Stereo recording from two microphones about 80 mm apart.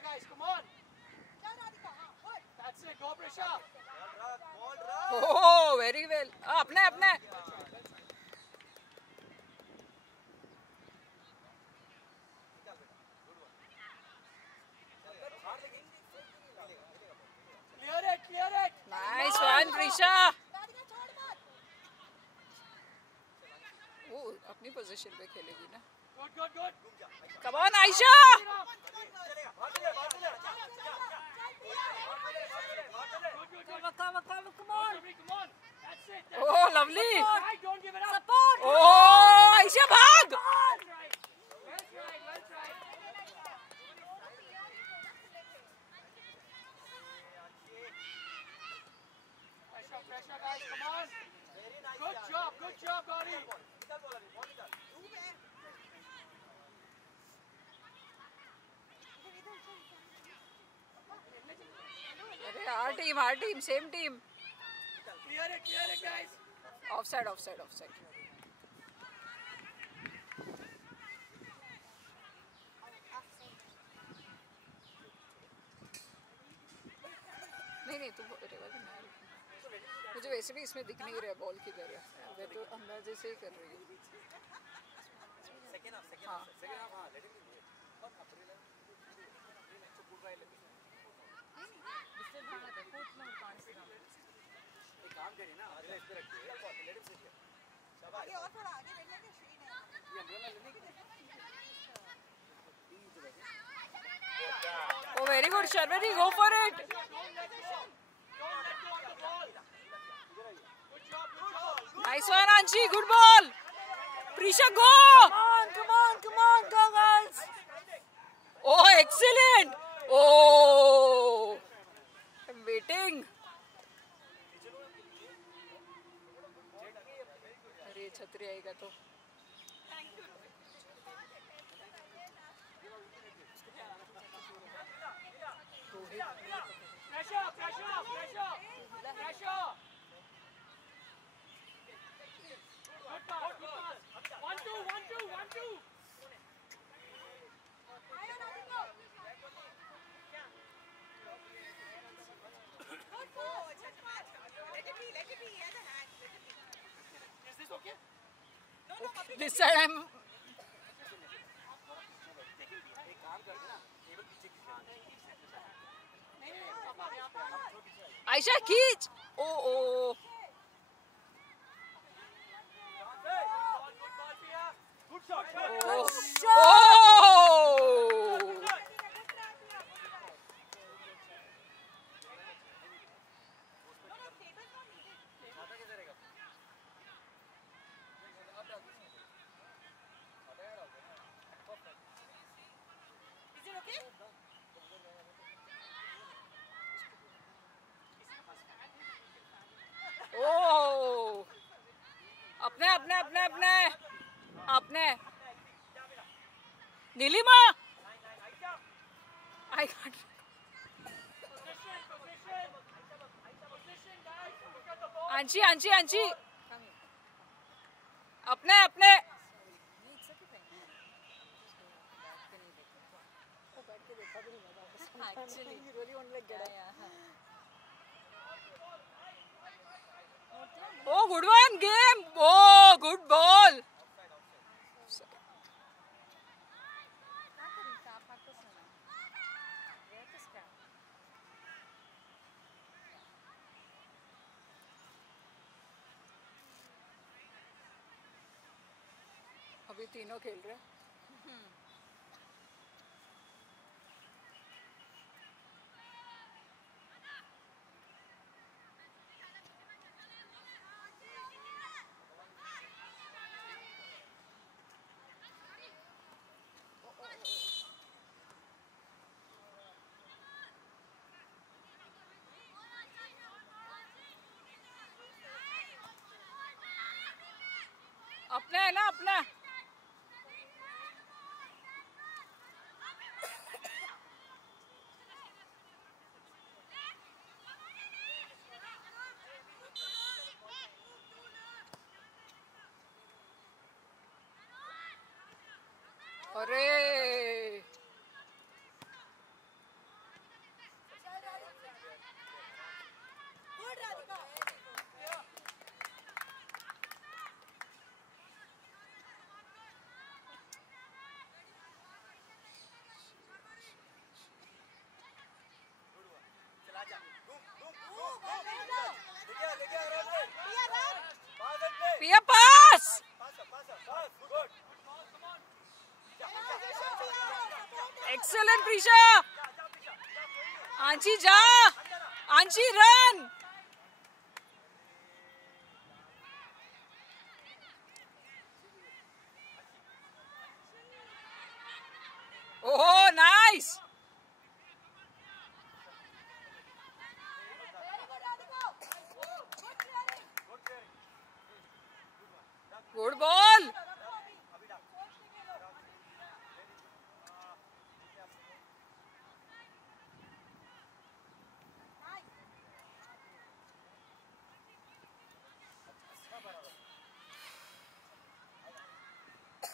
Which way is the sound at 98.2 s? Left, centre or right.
Left.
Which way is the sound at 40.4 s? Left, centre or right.
Left.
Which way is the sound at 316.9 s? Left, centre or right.
Left.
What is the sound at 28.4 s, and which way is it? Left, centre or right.
Speech, left.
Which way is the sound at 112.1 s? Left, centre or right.
Centre.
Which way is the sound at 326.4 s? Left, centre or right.
Left.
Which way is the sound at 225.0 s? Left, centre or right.
Left.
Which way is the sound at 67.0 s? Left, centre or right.
Right.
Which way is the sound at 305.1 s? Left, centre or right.
Left.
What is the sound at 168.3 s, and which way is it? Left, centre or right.
A child's voice, centre.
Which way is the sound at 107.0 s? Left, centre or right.
Left.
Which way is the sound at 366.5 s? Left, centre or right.
Left.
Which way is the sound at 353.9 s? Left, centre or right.
Left.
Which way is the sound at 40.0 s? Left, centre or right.
Centre.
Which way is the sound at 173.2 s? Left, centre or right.
Left.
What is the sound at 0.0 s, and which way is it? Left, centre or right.
Vehicle, left.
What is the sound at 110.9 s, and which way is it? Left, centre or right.
Run, left.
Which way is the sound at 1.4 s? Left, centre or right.
Left.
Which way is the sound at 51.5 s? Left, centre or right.
Left.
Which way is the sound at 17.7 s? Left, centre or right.
Left.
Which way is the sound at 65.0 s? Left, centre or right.
Left.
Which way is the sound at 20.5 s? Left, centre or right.
Left.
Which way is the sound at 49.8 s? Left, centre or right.
Left.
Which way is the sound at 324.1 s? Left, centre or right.
Left.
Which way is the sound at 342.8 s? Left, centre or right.
Centre.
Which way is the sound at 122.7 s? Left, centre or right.
Centre.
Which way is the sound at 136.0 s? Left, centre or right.
Left.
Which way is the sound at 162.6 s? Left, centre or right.
Left.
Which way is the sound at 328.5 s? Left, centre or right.
Centre.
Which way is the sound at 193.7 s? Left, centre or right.
Left.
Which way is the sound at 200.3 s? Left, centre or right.
Centre.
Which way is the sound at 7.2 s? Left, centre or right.
Left.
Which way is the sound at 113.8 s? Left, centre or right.
Left.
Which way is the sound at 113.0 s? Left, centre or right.
Centre.